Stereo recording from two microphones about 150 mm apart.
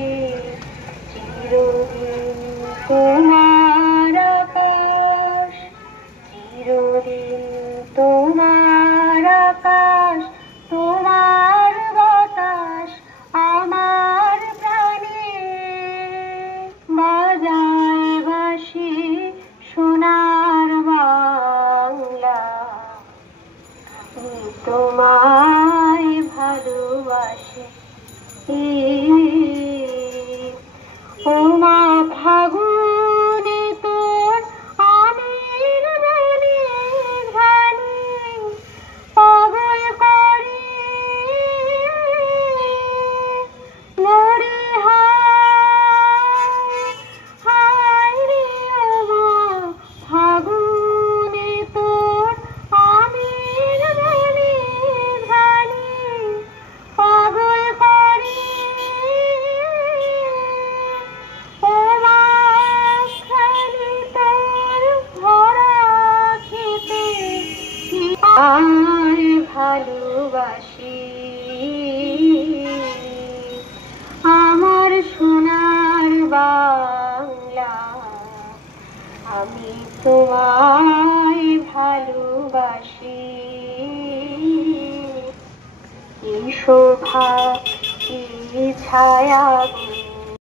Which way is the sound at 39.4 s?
30° right (ahead or behind).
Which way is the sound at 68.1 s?
25° right (ahead or behind).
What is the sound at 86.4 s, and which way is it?
Speech, 10° right (ahead or behind).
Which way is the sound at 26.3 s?
35° right (ahead or behind).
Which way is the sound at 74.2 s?
25° right (ahead or behind).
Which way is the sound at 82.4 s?
40° right (ahead or behind).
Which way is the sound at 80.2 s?
40° right (ahead or behind).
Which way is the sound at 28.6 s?
30° right (ahead or behind).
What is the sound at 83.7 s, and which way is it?
Music, 30° right (ahead or behind).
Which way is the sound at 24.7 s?
35° right (ahead or behind).